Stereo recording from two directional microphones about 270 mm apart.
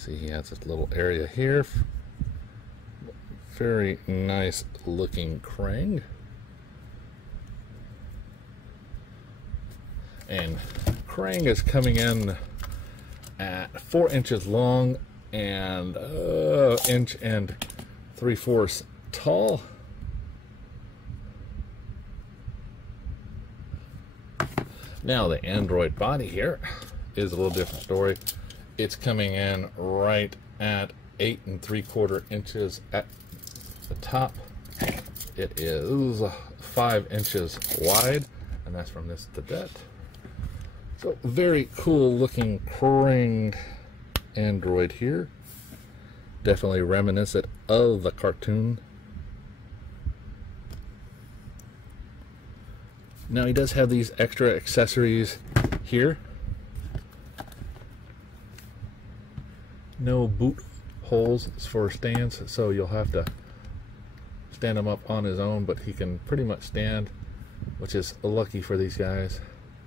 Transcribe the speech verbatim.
See, he has this little area here. Very nice looking Krang. And Krang is coming in at four inches long and uh, inch and three fourths tall. Now the Android body here is a little different story. It's coming in right at eight and three quarter inches at the top. It is five inches wide, and that's from this to that. So very cool looking Krang Android here. Definitely reminiscent of the cartoon. Now he does have these extra accessories here. No boot holes for stands, so you'll have to stand him up on his own, but he can pretty much stand, which is lucky for these guys.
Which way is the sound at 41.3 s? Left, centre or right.
Left.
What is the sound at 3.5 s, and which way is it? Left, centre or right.
Speech, left.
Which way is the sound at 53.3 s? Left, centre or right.
Left.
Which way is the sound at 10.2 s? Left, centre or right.
Centre.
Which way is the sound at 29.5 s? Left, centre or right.
Left.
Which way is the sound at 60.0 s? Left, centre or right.
Centre.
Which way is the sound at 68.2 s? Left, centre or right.
Centre.